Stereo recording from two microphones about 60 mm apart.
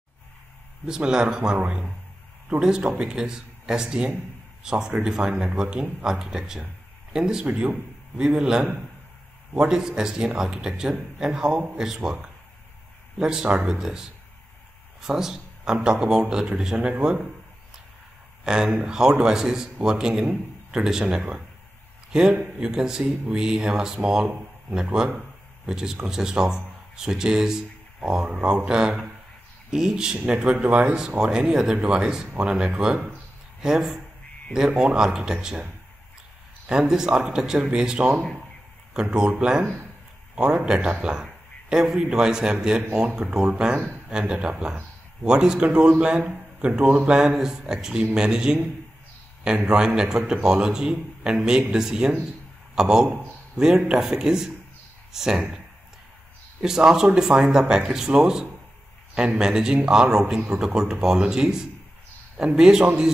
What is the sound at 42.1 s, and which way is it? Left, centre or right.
A man's voice, centre.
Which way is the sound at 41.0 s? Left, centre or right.
Centre.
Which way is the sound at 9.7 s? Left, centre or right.
Centre.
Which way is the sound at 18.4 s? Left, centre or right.
Centre.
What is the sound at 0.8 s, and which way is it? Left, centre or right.
Speech, centre.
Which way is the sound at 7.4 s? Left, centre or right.
Right.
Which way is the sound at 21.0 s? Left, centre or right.
Centre.